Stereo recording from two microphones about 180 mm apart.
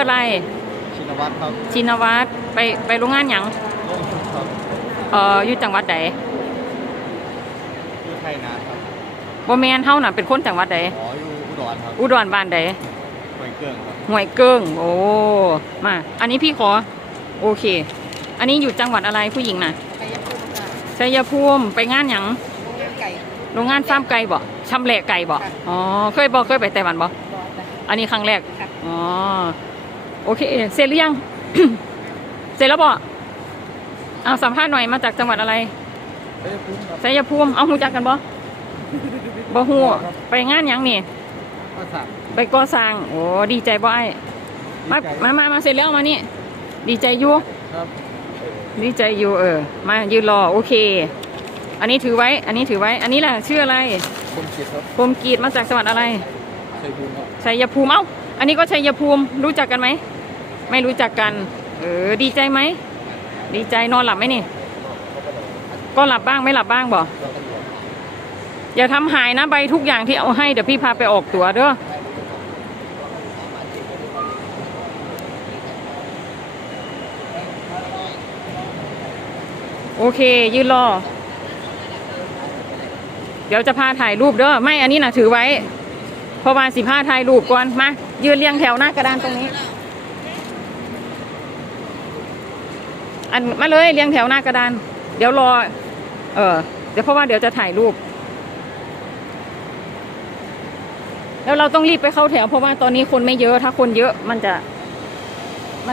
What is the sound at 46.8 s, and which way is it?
Speech, 20° left (ahead or behind).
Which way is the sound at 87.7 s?
10° right (ahead or behind).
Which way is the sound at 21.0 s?
5° left (ahead or behind).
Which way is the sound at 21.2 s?
5° left (ahead or behind).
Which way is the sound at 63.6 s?
5° left (ahead or behind).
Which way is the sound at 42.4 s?
15° left (ahead or behind).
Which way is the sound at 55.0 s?
15° left (ahead or behind).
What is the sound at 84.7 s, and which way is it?
A woman's voice, centre (ahead or behind).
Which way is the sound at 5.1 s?
Centre (ahead or behind).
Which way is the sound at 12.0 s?
5° right (ahead or behind).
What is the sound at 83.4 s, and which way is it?
A woman's voice, 5° left (ahead or behind).